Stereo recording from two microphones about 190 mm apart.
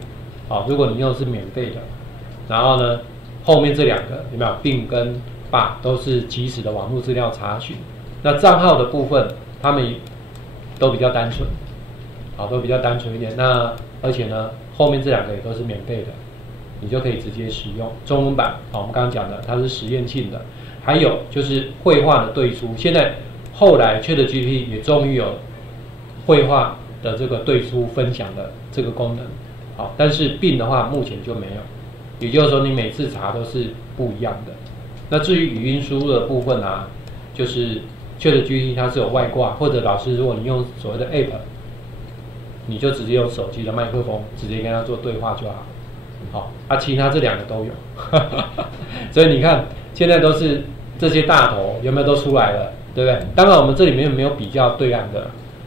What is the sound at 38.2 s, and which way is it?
Speech, 20° left (ahead or behind).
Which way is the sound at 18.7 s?
20° left (ahead or behind).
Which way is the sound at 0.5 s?
20° left (ahead or behind).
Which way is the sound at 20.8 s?
20° left (ahead or behind).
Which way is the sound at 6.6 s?
25° left (ahead or behind).